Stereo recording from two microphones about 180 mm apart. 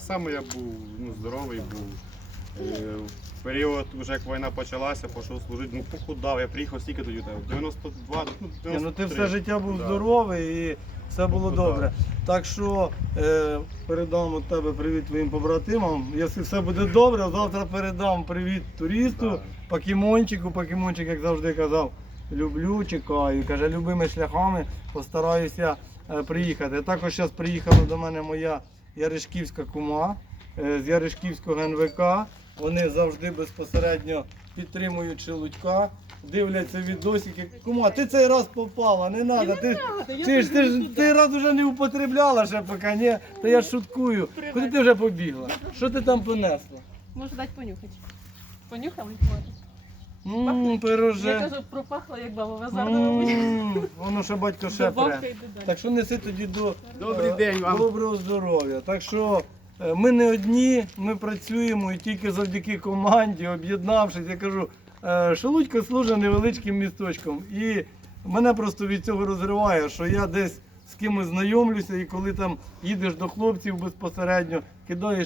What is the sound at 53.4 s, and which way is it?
Speech, 15° left (ahead or behind).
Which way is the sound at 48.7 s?
Centre (ahead or behind).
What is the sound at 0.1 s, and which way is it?
Speech, 5° left (ahead or behind).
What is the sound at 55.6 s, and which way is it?
Speech, 55° right (ahead or behind).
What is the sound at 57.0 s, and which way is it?
Speech, 5° left (ahead or behind).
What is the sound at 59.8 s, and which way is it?
A man's voice, 5° right (ahead or behind).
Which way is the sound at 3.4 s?
5° left (ahead or behind).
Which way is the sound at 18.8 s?
5° left (ahead or behind).